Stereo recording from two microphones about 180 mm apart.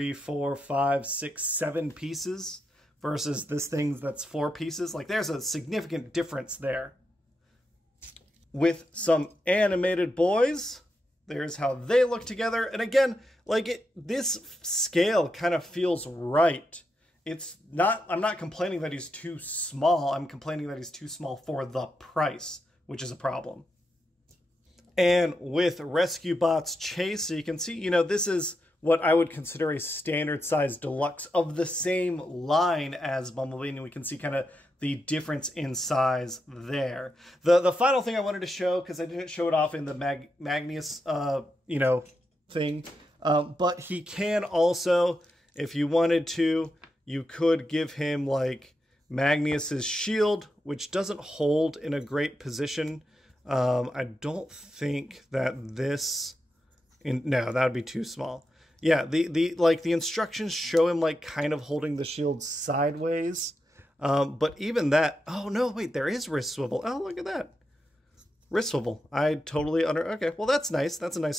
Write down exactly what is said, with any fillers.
three, four, five, six, seven pieces versus this thing that's four pieces. Like, there's a significant difference there. With some animated boys, there's how they look together. And again, like, it, this scale kind of feels right. It's not, I'm not complaining that he's too small. I'm complaining that he's too small for the price, which is a problem. And with Rescue Bots Chase, so you can see, you know, this is what I would consider a standard size deluxe of the same line as Bumblebee, and we can see kind of the difference in size there. The the final thing I wanted to show, because I didn't show it off in the Mag Magnus, uh, you know, thing, um, but he can also, if you wanted to, you could give him like Magnus's shield, which doesn't hold in a great position. Um, I don't think that this, in, no, that would be too small. Yeah, the, the, like the instructions show him like kind of holding the shield sideways. Um, but even that, oh no, wait, there is wrist swivel. Oh, look at that. Wrist swivel. I totally under, okay, well that's nice. That's a nice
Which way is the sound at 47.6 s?
5° left (ahead or behind).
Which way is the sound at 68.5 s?
Centre (ahead or behind).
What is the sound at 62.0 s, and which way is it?
Speech, 35° right (ahead or behind).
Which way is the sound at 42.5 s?
30° right (ahead or behind).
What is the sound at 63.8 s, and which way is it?
Speech, 5° right (ahead or behind).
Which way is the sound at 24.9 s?
Centre (ahead or behind).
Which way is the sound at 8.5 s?
5° left (ahead or behind).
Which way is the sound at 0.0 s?
5° right (ahead or behind).